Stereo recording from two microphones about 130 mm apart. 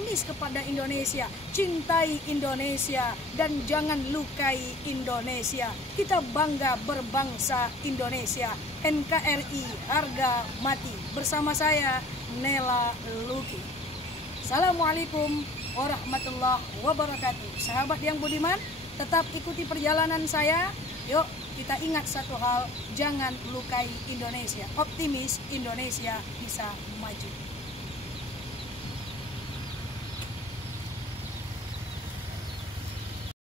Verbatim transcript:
kepada Indonesia, cintai Indonesia dan jangan lukai Indonesia. Kita bangga berbangsa Indonesia. N K R I harga mati. Bersama saya Nela Luki. Assalamualaikum warahmatullahi wabarakatuh. Sahabat yang budiman, tetap ikuti perjalanan saya. Yuk kita ingat satu hal, jangan lukai Indonesia. Optimis, Indonesia bisa maju.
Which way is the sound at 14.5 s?
25° left (ahead or behind).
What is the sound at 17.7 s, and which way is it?
Speech, 20° left (ahead or behind).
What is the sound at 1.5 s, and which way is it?
Speech, 20° left (ahead or behind).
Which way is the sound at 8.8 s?
20° left (ahead or behind).